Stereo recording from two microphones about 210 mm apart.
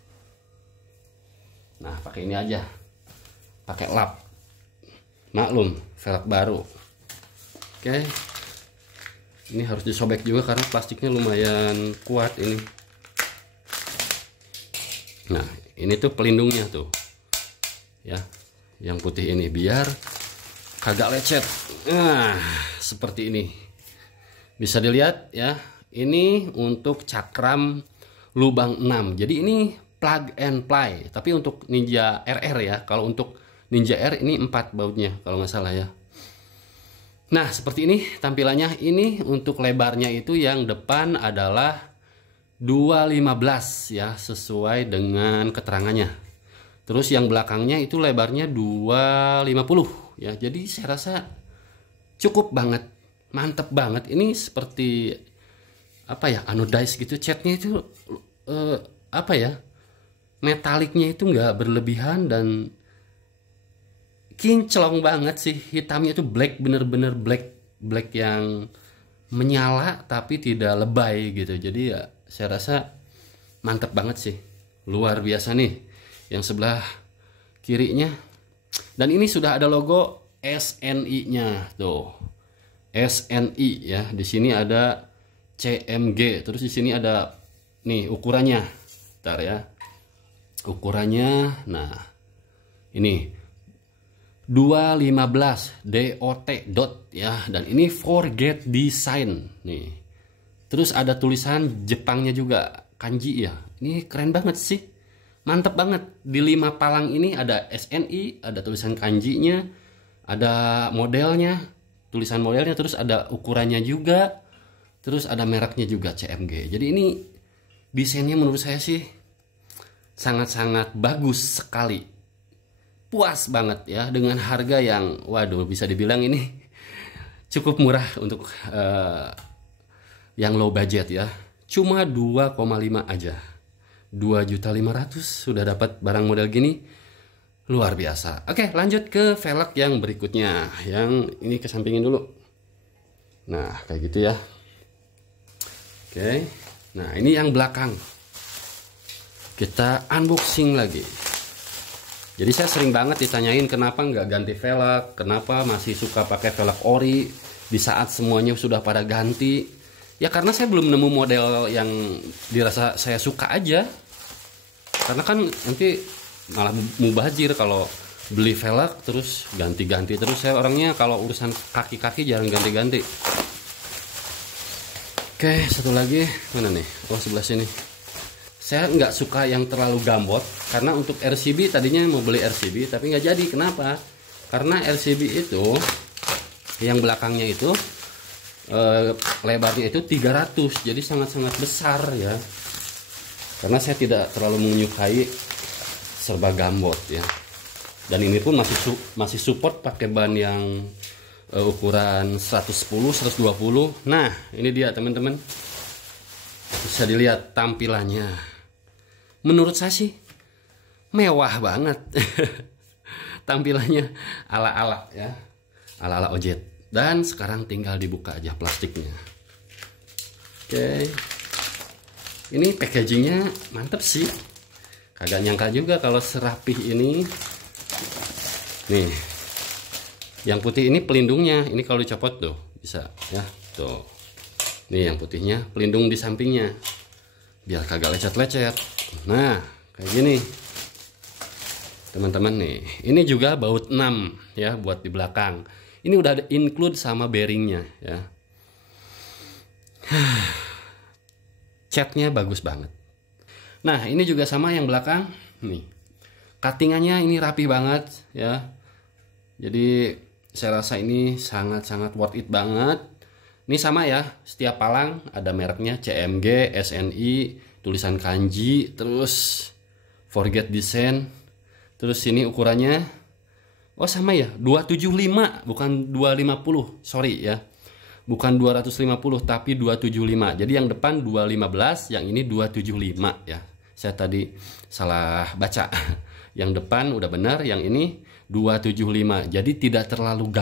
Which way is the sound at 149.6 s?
50° left (ahead or behind).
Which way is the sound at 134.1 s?
55° left (ahead or behind).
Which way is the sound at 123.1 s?
50° left (ahead or behind).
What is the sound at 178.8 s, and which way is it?
Speech, 45° left (ahead or behind).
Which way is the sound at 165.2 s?
50° left (ahead or behind).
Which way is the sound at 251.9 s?
55° left (ahead or behind).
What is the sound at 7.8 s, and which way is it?
Speech, 55° left (ahead or behind).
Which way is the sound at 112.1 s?
45° left (ahead or behind).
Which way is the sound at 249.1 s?
50° left (ahead or behind).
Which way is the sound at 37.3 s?
55° left (ahead or behind).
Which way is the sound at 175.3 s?
45° left (ahead or behind).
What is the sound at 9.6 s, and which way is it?
Speech, 50° left (ahead or behind).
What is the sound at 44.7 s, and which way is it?
Speech, 50° left (ahead or behind).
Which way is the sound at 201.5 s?
50° left (ahead or behind).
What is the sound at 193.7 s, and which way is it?
Speech, 40° left (ahead or behind).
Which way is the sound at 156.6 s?
45° left (ahead or behind).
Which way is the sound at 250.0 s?
55° left (ahead or behind).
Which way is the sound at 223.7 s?
50° left (ahead or behind).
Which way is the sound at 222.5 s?
50° left (ahead or behind).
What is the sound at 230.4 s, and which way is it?
A man's voice, 50° left (ahead or behind).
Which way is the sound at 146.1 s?
45° left (ahead or behind).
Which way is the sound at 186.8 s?
50° left (ahead or behind).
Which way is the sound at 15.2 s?
55° left (ahead or behind).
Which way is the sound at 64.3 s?
55° left (ahead or behind).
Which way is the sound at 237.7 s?
55° left (ahead or behind).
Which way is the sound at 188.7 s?
50° left (ahead or behind).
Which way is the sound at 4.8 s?
40° left (ahead or behind).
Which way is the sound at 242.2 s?
55° left (ahead or behind).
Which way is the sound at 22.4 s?
55° left (ahead or behind).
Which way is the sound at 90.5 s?
40° left (ahead or behind).